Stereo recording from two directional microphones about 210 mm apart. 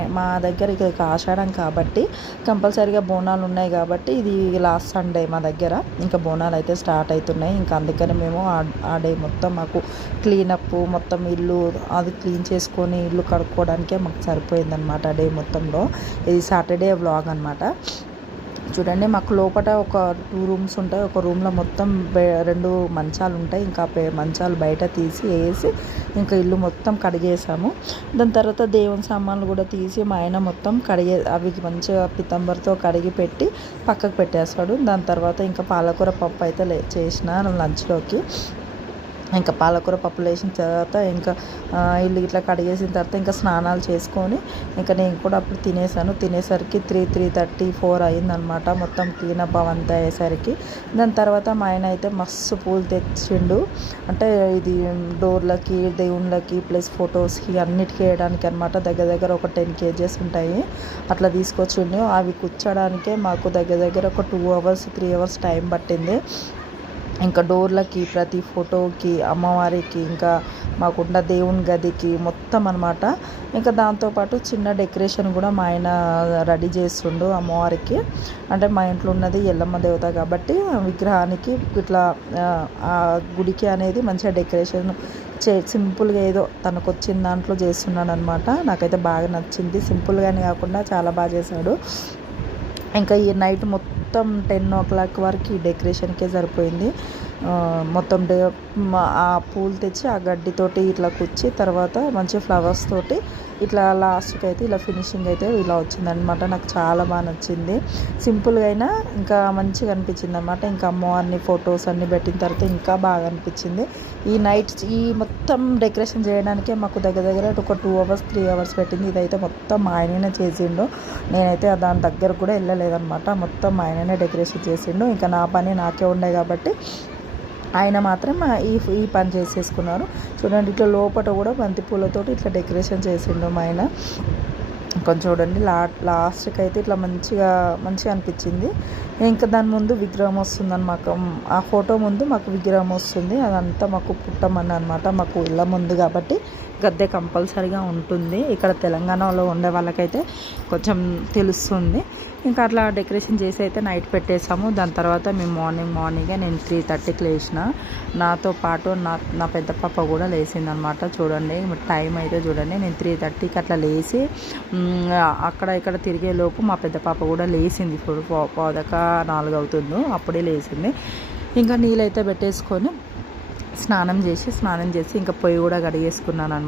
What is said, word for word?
మా దగ్గర ఇది ఆషాఢం కాబట్టి కంపల్సరీగా బోనాలు ఉన్నాయి కాబట్టి ఇది లాస్ట్ సండే మా దగ్గర ఇంకా బోనాలు అయితే స్టార్ట్ అవుతున్నాయి. ఇంకా అందుకని మేము ఆ డే మొత్తం మాకు క్లీనప్ మొత్తం ఇల్లు అది క్లీన్ చేసుకొని ఇల్లు కడుక్కోవడానికే మాకు సరిపోయిందనమాట డే మొత్తంలో. ఇది సాటర్డే వ్లాగ్ అనమాట. చూడండి మాకు లోపల ఒక టూ రూమ్స్ ఉంటాయి. ఒక రూమ్లో మొత్తం రెండు మంచాలు ఉంటాయి. ఇంకా మంచాలు బయట తీసి వేసి ఇంకా ఇల్లు మొత్తం కడిగేసాము. దాని తర్వాత దేవుని సామాన్లు కూడా తీసి మా ఆయన మొత్తం కడిగే అవి మంచిగా పితంబర్తో కడిగి పెట్టి పక్కకు పెట్టేస్తాడు. దాని తర్వాత ఇంకా పాలకూర పప్పు అయితే లే చేసిన లంచ్లోకి. ఇంకా పాలకూర పప్పు వేసిన తర్వాత ఇంకా ఇల్లు ఇట్లా కడిగేసిన తర్వాత ఇంకా స్నానాలు చేసుకొని ఇంకా నేను కూడా అప్పుడు తినేసాను. తినేసరికి త్రీ త్రీ థర్టీ ఫోర్ అయిందనమాట మొత్తం క్లీనప్ అవంతా అయ్యేసరికి. దాని తర్వాత మా ఆయన అయితే మస్తు పూలు తెచ్చిండు. అంటే ఇది డోర్లకి దేవుళ్ళకి ప్లస్ ఫొటోస్కి అన్నిటికీ వేయడానికి అనమాట. దగ్గర దగ్గర ఒక టెన్ కేజెస్ ఉంటాయి అట్లా తీసుకొచ్చిండు. అవి కూర్చోడానికే మాకు దగ్గర దగ్గర ఒక two hours three hours time పట్టింది. ఇంకా డోర్లకి ప్రతి ఫోటోకి అమ్మవారికి ఇంకా మాకున్న దేవుని గదికి మొత్తం అనమాట. ఇంకా దాంతోపాటు చిన్న డెకరేషన్ కూడా మా ఆయన రెడీ చేస్తుండు అమ్మవారికి. అంటే మా ఇంట్లో ఉన్నది ఎల్లమ్మ దేవత కాబట్టి విగ్రహానికి ఇట్లా ఆ గుడికి అనేది మంచిగా డెకరేషన్ చే సింపుల్గా ఏదో తనకు వచ్చిన దాంట్లో చేస్తున్నాడు అనమాట. నాకైతే బాగా నచ్చింది. సింపుల్గానే కాకుండా చాలా బాగా చేశాడు. ఇంకా ఈ నైట్ మొత్తం టెన్ ఓ క్లాక్ వరకు ఈ డెకరేషన్కే సరిపోయింది. మొత్తం డే ఆ పూలు తెచ్చి ఆ గడ్డితోటి ఇట్లా కుచ్చి తర్వాత మంచి ఫ్లవర్స్ తోటి ఇట్లా లాస్ట్కి అయితే ఇలా ఫినిషింగ్ అయితే ఇలా వచ్చిందనమాట. నాకు చాలా బాగా నచ్చింది. సింపుల్గా అయినా ఇంకా మంచిగా అనిపించింది అనమాట. ఇంకా అమ్మవారిని ఫొటోస్ అన్నీ పెట్టిన తర్వాత ఇంకా బాగా అనిపించింది. ఈ నైట్ ఈ మొత్తం డెకరేషన్ చేయడానికే మాకు దగ్గర దగ్గర ఒక టూ అవర్స్ త్రీ అవర్స్ పెట్టింది. ఇదైతే మొత్తం మా ఆయననే చేసిండు. నేనైతే దాని దగ్గర కూడా వెళ్ళలేదన్నమాట. మొత్తం మా ఆయననే డెకరేషన్ చేసిండు. ఇంకా నా పని నాకే ఉండే కాబట్టి ఆయన మాత్రం ఈ ఈ పని చేసేసుకున్నారు. చూడండి ఇట్లా లోపల కూడా బంతి పూలతోటి ఇట్లా డెకరేషన్ చేసిండు మా ఆయన. కొంచెం చూడండి లా లాస్ట్కి అయితే ఇట్లా మంచిగా మంచిగా అనిపించింది. ఇంకా దాని ముందు విగ్రహం వస్తుందని మాకు ఆ ఫోటో ముందు మాకు విగ్రహం వస్తుంది. అదంతా మాకు పుట్టమని అనమాట. మాకు ఇళ్ళ ముందు కాబట్టి గద్దె కంపల్సరీగా ఉంటుంది. ఇక్కడ తెలంగాణలో ఉండే వాళ్ళకైతే కొంచెం తెలుస్తుంది. ఇంకా అట్లా డెకరేషన్ చేసి అయితే నైట్ పెట్టేసాము. దాని తర్వాత మేము మార్నింగ్ మార్నింగే నేను త్రీ థర్టీకి లేచిన. నాతో పాటు నా నా పెద్ద పాప కూడా లేచిందనమాట. చూడండి టైం అయితే చూడండి నేను త్రీ థర్టీకి అట్లా లేచి అక్కడ ఇక్కడ తిరిగే లోపు మా పెద్ద పాప కూడా లేచింది. ఇప్పుడు పోదక నాలుగు అవుతుందో అప్పుడే లేచింది. ఇంకా నీళ్ళైతే పెట్టేసుకొని స్నానం చేసి స్నానం చేసి ఇంకా పొయ్యి కూడా కడిగేసుకున్నాను అనమాట.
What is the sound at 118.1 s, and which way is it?
Speech, 15° right (ahead or behind).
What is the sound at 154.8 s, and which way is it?
Speech, 5° right (ahead or behind).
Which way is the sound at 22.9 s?
15° right (ahead or behind).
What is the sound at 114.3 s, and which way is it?
A woman's voice, 20° right (ahead or behind).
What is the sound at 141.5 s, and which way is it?
Speech, 10° right (ahead or behind).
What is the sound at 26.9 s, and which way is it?
A woman's voice, 20° right (ahead or behind).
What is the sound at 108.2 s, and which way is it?
Speech, 15° right (ahead or behind).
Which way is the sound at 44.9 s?
20° right (ahead or behind).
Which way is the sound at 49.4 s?
15° right (ahead or behind).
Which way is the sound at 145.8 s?
15° right (ahead or behind).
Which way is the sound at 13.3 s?
15° right (ahead or behind).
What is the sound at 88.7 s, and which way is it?
Speech, 15° right (ahead or behind).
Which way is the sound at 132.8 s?
15° right (ahead or behind).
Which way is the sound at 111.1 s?
10° right (ahead or behind).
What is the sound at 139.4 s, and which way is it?
Speech, 15° right (ahead or behind).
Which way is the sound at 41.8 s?
15° right (ahead or behind).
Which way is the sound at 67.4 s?
20° right (ahead or behind).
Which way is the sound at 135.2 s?
10° right (ahead or behind).